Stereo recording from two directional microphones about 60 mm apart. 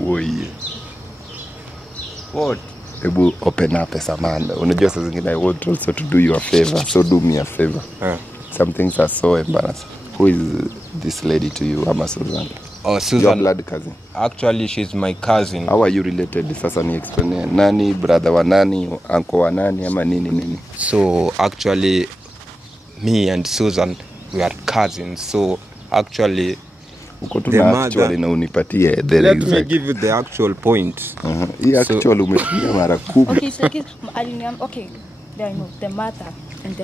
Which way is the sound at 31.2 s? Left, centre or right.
Left.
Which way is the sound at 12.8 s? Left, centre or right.
Centre.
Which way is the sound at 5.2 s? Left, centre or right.
Left.